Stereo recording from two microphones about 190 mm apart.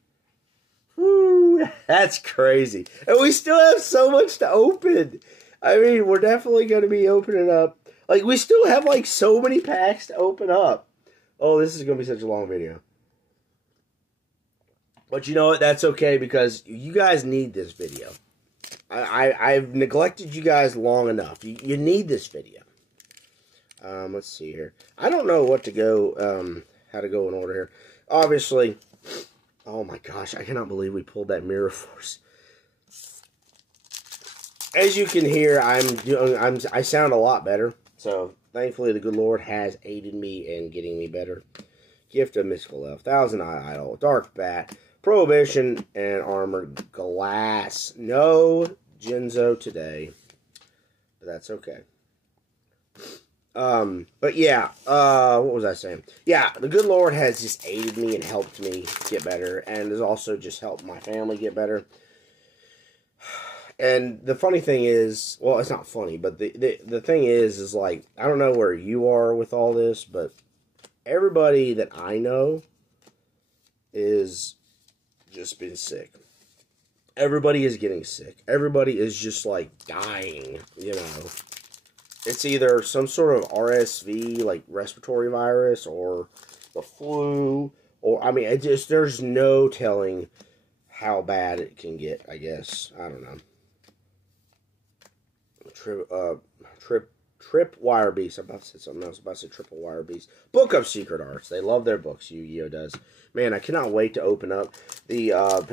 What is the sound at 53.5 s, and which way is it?
Speech, 10° left (ahead or behind).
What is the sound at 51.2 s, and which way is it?
Speech, 5° left (ahead or behind).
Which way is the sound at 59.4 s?
10° left (ahead or behind).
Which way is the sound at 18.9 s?
10° left (ahead or behind).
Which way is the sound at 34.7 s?
15° left (ahead or behind).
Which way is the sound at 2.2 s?
10° left (ahead or behind).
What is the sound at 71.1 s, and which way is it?
Speech, 10° left (ahead or behind).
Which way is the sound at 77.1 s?
10° left (ahead or behind).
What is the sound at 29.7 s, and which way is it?
Speech, 10° left (ahead or behind).